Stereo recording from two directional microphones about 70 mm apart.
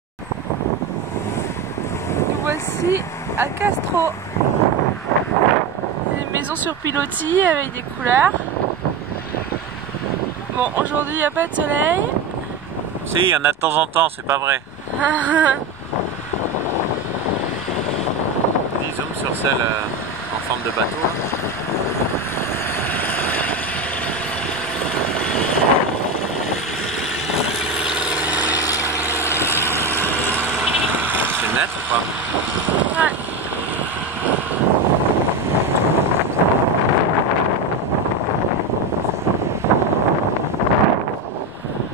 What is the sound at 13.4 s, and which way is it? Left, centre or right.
Speech, right.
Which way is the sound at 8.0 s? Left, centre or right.
Right.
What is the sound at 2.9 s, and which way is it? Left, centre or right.
Speech, right.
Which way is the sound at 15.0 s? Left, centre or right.
Right.